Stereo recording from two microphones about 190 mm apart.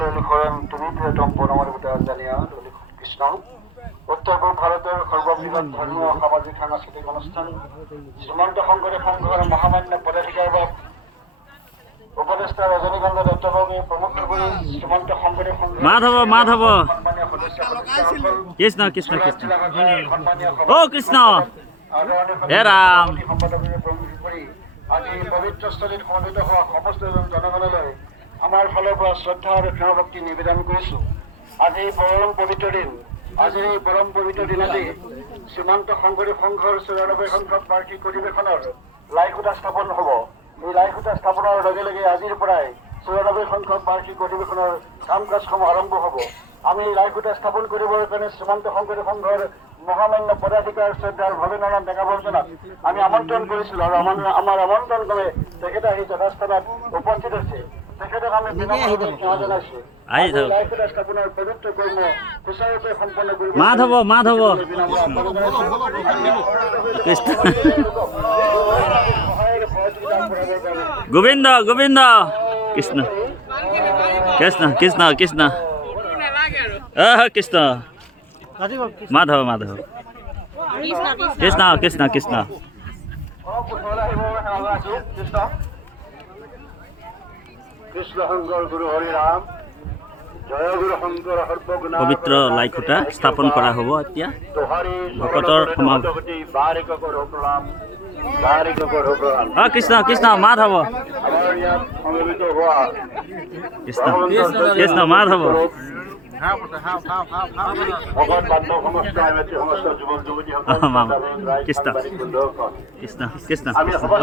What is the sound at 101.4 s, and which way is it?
Speech, 65° right (ahead or behind).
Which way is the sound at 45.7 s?
25° right (ahead or behind).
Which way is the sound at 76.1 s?
55° left (ahead or behind).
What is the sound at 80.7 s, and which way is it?
Speech, 25° right (ahead or behind).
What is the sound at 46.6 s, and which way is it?
A man's voice, 25° right (ahead or behind).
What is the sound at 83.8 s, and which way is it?
Speech, 5° left (ahead or behind).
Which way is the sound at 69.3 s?
45° right (ahead or behind).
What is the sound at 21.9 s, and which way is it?
A man's voice, 60° right (ahead or behind).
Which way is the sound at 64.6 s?
65° right (ahead or behind).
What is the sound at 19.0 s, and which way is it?
Speech, 75° right (ahead or behind).